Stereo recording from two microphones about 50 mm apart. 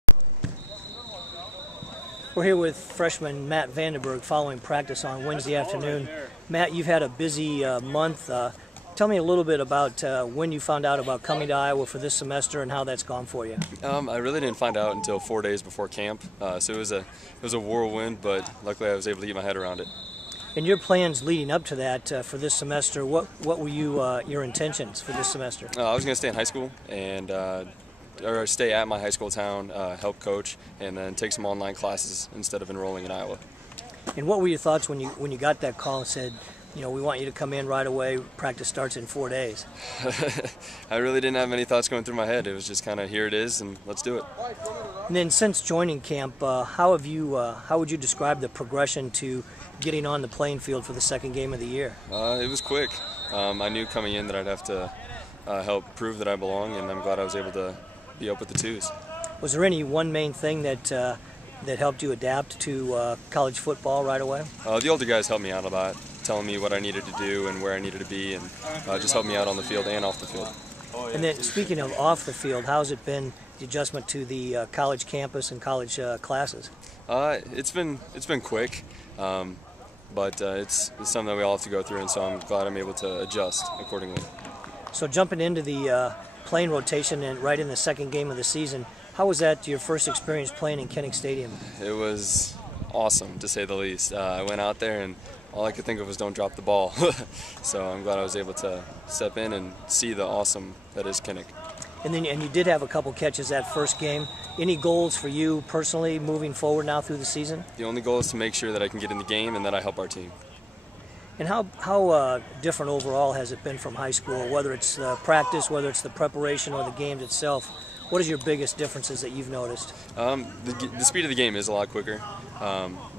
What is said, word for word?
We're here with freshman Matt Vandenberg following practice on Wednesday afternoon. Matt, you've had a busy uh, month. Uh, tell me a little bit about uh, when you found out about coming to Iowa for this semester and how that's gone for you. Um, I really didn't find out until four days before camp, uh, so it was a it was a whirlwind, but luckily I was able to get my head around it. And your plans leading up to that uh, for this semester, what what were you uh, your intentions for this semester? Uh, I was going to stay in high school and. Uh, or stay at my high school town, uh, help coach, and then take some online classes instead of enrolling in Iowa. And what were your thoughts when you when you got that call and said, you know, we want you to come in right away, practice starts in four days? I really didn't have many thoughts going through my head. It was just kind of, here it is, and let's do it. And then since joining camp, uh, how have you, uh, how would you describe the progression to getting on the playing field for the second game of the year? Uh, it was quick. Um, I knew coming in that I'd have to uh, help prove that I belong, and I'm glad I was able to be up with the twos. Was there any one main thing that uh, that helped you adapt to uh, college football right away? Uh, the older guys helped me out a lot, telling me what I needed to do and where I needed to be, and uh, just helped me out on the field and off the field. And then speaking of off the field, how's it been, the adjustment to the uh, college campus and college uh, classes? Uh, it's been it's been quick, um, but uh, it's, it's something that we all have to go through, and so I'm glad I'm able to adjust accordingly. So jumping into the uh, playing rotation and right in the second game of the season, how was that your first experience playing in Kinnick Stadium? It was awesome, to say the least. Uh, I went out there and all I could think of was don't drop the ball. So I'm glad I was able to step in and see the awesome that is Kinnick. And then and you did have a couple catches that first game. Any goals for you personally moving forward now through the season? The only goal is to make sure that I can get in the game and that I help our team. And how, how uh, different overall has it been from high school, whether it's uh, practice, whether it's the preparation or the games itself? What is your biggest differences that you've noticed? Um, the, the speed of the game is a lot quicker. Um,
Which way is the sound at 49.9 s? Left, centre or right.
Centre.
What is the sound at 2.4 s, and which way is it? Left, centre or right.
Speech, centre.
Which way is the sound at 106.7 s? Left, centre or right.
Centre.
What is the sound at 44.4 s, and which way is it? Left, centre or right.
Speech, right.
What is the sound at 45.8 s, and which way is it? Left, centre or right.
Speech, centre.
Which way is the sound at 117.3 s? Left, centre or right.
Right.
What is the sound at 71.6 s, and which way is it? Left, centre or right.
Speech, centre.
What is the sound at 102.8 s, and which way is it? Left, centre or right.
Speech, centre.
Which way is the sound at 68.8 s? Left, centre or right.
Centre.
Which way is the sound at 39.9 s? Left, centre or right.
Centre.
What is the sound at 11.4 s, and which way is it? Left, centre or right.
Speech, centre.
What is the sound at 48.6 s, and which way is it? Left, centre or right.
Speech, centre.